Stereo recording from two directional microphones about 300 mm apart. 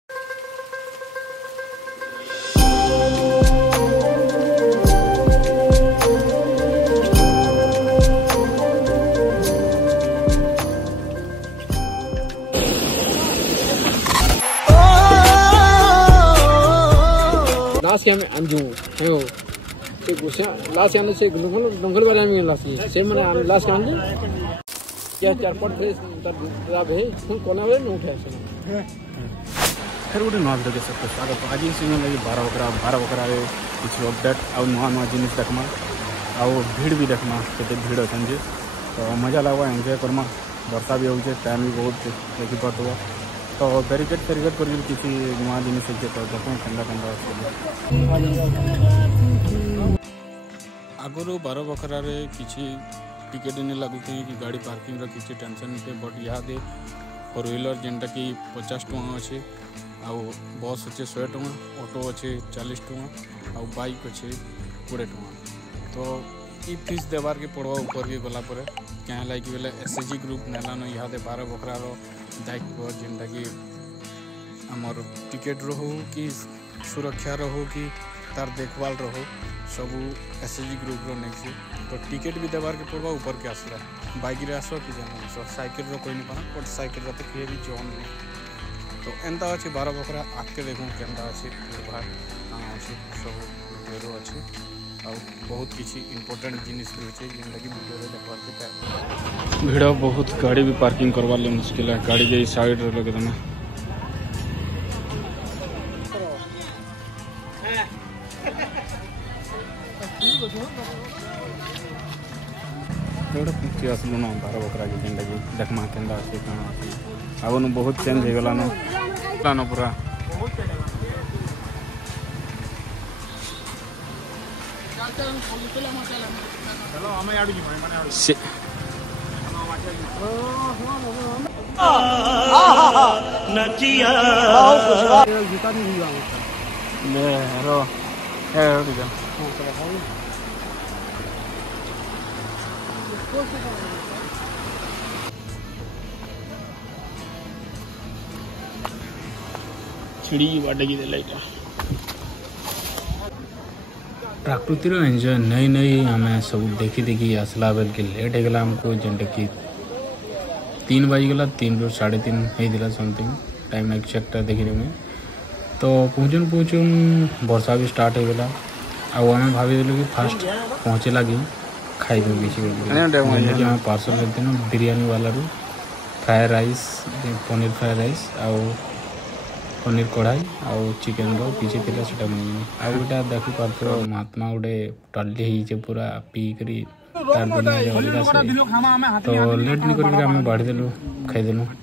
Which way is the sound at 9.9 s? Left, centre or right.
Centre.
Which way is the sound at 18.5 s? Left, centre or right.
Centre.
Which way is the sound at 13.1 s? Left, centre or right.
Centre.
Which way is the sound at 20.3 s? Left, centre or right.
Centre.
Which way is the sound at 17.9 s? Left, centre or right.
Centre.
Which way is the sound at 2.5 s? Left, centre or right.
Centre.